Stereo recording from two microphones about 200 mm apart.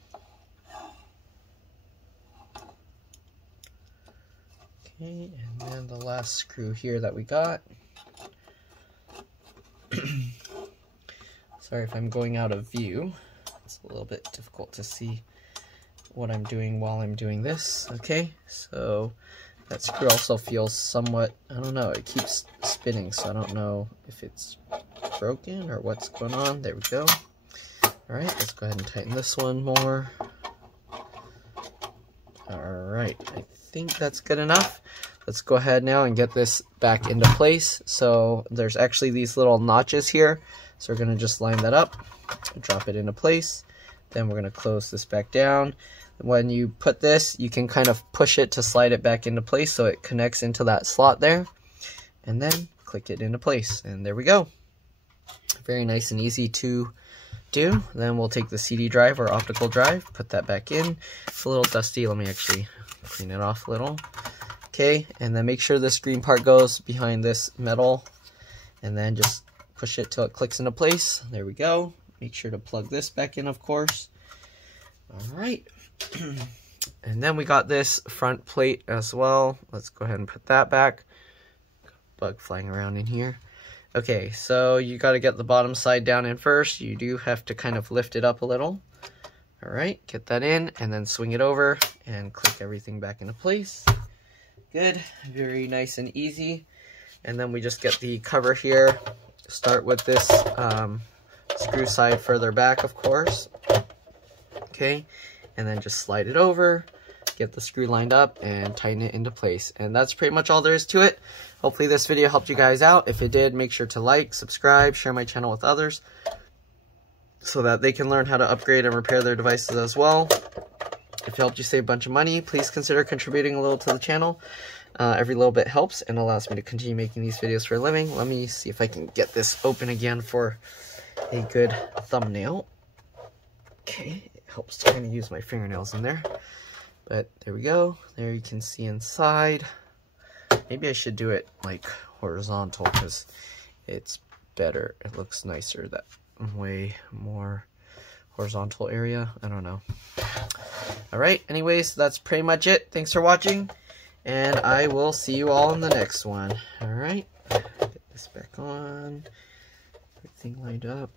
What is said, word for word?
Okay, and then the last screw here that we got. Sorry if I'm going out of view. It's a little bit difficult to see what I'm doing while I'm doing this. Okay, so that screw also feels somewhat, I don't know, it keeps spinning, so I don't know if it's broken or what's going on. There we go. Alright, let's go ahead and tighten this one more. Alright, I think that's good enough. Let's go ahead now and get this back into place. So there's actually these little notches here. So we're going to just line that up, drop it into place. Then we're going to close this back down. When you put this, you can kind of push it to slide it back into place so it connects into that slot there. And then click it into place. And there we go. Very nice and easy to do. Then we'll take the C D drive or optical drive, put that back in. It's a little dusty. Let me actually clean it off a little. Okay, and then make sure this green part goes behind this metal, and then just push it till it clicks into place. There we go. Make sure to plug this back in, of course. All right. And then we got this front plate as well. Let's go ahead and put that back. Bug flying around in here. Okay, so you got to get the bottom side down in first. You do have to kind of lift it up a little. All right, get that in and then swing it over and click everything back into place. Good, very nice and easy. And then we just get the cover here. Start with this um, screw side further back, of course. Okay, and then just slide it over. Get the screw lined up and tighten it into place. And that's pretty much all there is to it. Hopefully this video helped you guys out. If it did, make sure to like, subscribe, share my channel with others so that they can learn how to upgrade and repair their devices as well. If it helped you save a bunch of money, please consider contributing a little to the channel. Uh, every little bit helps and allows me to continue making these videos for a living. Let me see if I can get this open again for a good thumbnail. Okay, it helps to kind of use my fingernails in there. But there we go. There you can see inside. Maybe I should do it like horizontal because it's better. It looks nicer that way, more horizontal area. I don't know. Alright, anyways, that's pretty much it. Thanks for watching, and I will see you all in the next one. Alright, get this back on. Everything lined up.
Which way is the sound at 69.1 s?
20° right (ahead or behind).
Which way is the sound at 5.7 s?
20° right (ahead or behind).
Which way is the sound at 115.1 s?
20° right (ahead or behind).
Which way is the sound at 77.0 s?
15° right (ahead or behind).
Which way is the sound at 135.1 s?
5° right (ahead or behind).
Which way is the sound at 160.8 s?
Centre (ahead or behind).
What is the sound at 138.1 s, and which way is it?
Speech, 20° right (ahead or behind).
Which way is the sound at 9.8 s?
35° right (ahead or behind).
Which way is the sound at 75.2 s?
30° right (ahead or behind).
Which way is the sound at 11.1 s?
35° right (ahead or behind).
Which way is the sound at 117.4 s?
15° right (ahead or behind).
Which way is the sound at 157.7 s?
15° right (ahead or behind).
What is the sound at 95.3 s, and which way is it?
Speech, 45° right (ahead or behind).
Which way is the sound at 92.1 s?
10° right (ahead or behind).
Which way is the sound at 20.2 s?
20° right (ahead or behind).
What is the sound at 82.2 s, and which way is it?
Speech, 10° right (ahead or behind).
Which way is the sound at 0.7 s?
10° right (ahead or behind).